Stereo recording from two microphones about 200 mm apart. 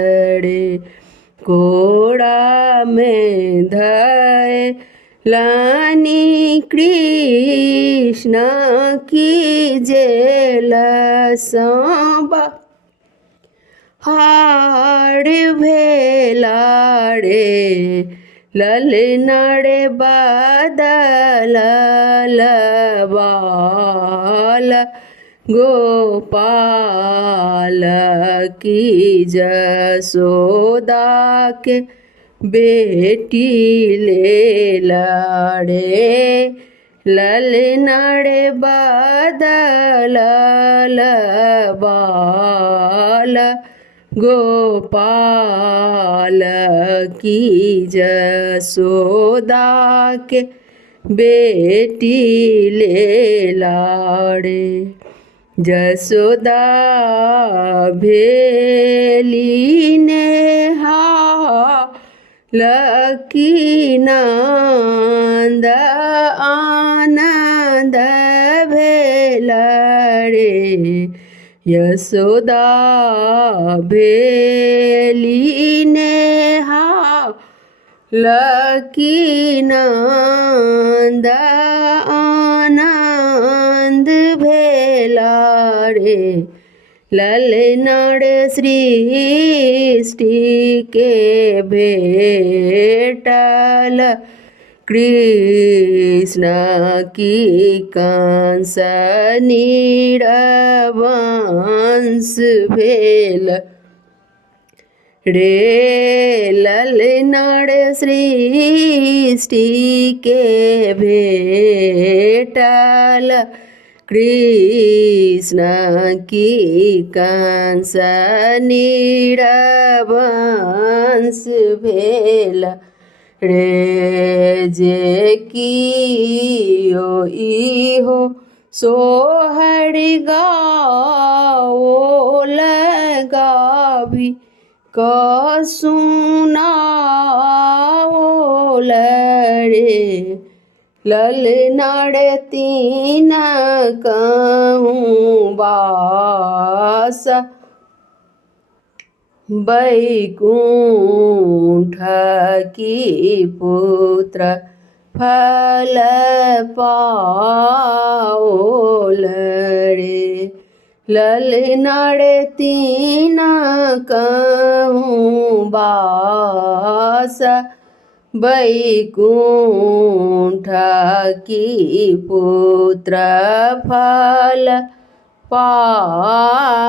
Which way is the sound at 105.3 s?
45° right (ahead or behind).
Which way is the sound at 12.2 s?
40° right (ahead or behind).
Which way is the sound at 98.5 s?
55° right (ahead or behind).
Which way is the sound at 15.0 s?
45° right (ahead or behind).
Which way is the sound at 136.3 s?
35° right (ahead or behind).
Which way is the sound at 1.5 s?
40° right (ahead or behind).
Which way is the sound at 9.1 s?
55° right (ahead or behind).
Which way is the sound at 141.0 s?
15° right (ahead or behind).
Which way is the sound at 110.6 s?
55° right (ahead or behind).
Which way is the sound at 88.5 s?
55° right (ahead or behind).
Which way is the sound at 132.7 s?
30° right (ahead or behind).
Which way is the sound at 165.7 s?
10° right (ahead or behind).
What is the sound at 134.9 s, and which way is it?
Mantra, 20° right (ahead or behind).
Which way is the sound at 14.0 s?
55° right (ahead or behind).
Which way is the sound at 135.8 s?
60° right (ahead or behind).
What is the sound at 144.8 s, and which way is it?
Mantra, 25° right (ahead or behind).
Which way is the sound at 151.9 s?
10° right (ahead or behind).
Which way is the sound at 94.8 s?
50° right (ahead or behind).